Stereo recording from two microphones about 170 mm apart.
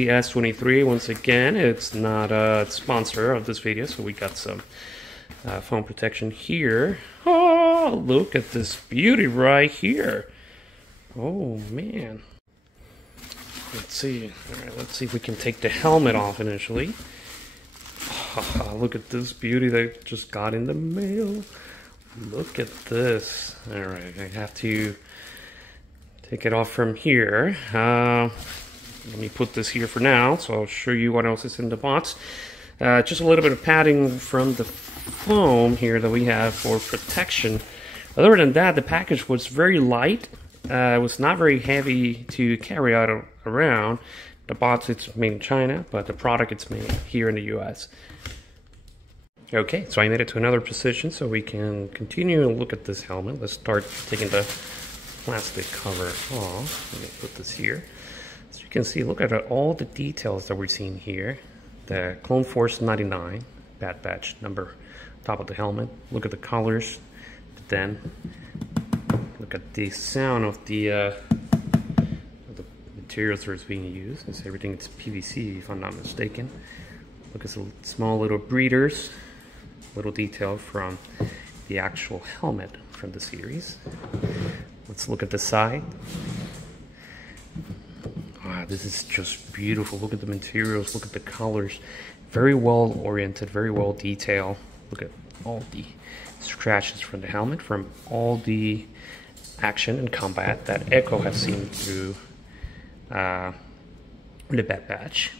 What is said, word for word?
S twenty-three. Once again, it's not a sponsor of this video, so we got some uh, phone protection here. Oh, look at this beauty right here. Oh man. Let's see. All right, let's see if we can take the helmet off initially. Oh, look at this beauty that just got in the mail. Look at this. All right, I have to take it off from here. Uh, let me put this here for now, so I'll show you what else is in the box. Uh, just a little bit of padding from the foam here that we have for protection. Other than that, the package was very light. Uh, it was not very heavy to carry out around. The box, it's made in China, but the product, it's made here in the U S Okay, so I made it to another position so we can continue and look at this helmet. Let's start taking the plastic cover off. Let me put this here. So you can see, look at all the details that we're seeing here. The Clone Force ninety-nine, Bad Batch number, top of the helmet. Look at the colors. But then, look at the sound of the, uh, of the materials that's being used. It's everything, it's P V C if I'm not mistaken. Look at some small little breathers. Little detail from the actual helmet from the series. Let's look at the side. Wow, this is just beautiful. Look at the materials, look at the colors. Very well oriented, very well detailed. Look at all the scratches from the helmet, from all the action and combat that Echo has seen through uh, the Bad Batch.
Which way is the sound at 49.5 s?
10° right (ahead or behind).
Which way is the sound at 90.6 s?
Centre (ahead or behind).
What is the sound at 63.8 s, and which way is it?
Speech, 10° right (ahead or behind).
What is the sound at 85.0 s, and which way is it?
Speech, 15° right (ahead or behind).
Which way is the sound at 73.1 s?
10° right (ahead or behind).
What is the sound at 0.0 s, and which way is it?
Speech, 5° right (ahead or behind).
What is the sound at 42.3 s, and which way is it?
Speech, 5° right (ahead or behind).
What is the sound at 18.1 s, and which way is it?
Speech, 5° right (ahead or behind).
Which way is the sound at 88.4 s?
10° right (ahead or behind).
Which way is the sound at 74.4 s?
10° right (ahead or behind).